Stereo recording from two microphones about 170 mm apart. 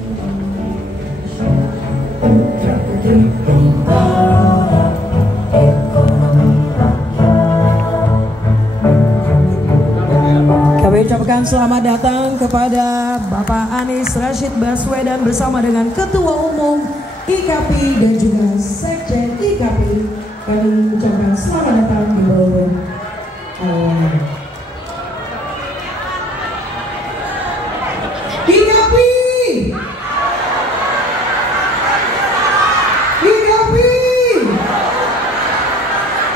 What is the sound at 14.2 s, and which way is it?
Speech, 5° right (ahead or behind).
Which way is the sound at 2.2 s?
55° right (ahead or behind).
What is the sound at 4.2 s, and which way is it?
Music, 15° left (ahead or behind).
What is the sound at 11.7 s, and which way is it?
Speech, 40° right (ahead or behind).